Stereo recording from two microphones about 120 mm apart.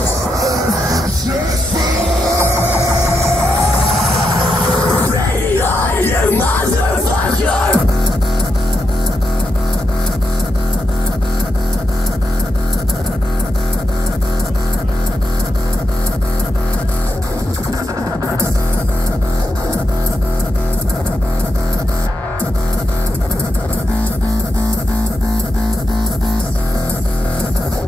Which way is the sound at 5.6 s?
15° left (ahead or behind).